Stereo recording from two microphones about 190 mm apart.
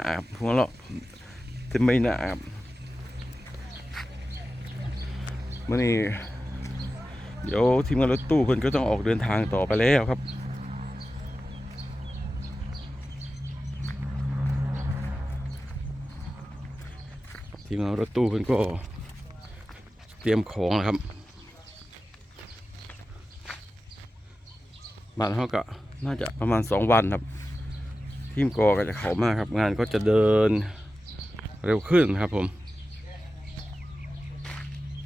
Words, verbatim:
หัวเราะเต็มใบหน้าครับเมื่อนี้เดี๋ยวทีมงานรถตู้เพิ่นก็ต้องออกเดินทางต่อไปแล้วครับทีมงานรถตู้เพิ่นก็เตรียมของนะครับบ้านเขาก็น่าจะประมาณสองวันครับทีมกอก็จะเข้ามาครับงานก็จะเดินเร็วขึ้นครับผม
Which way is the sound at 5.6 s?
15° left (ahead or behind).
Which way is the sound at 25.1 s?
20° left (ahead or behind).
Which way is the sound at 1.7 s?
5° left (ahead or behind).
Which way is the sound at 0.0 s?
Centre (ahead or behind).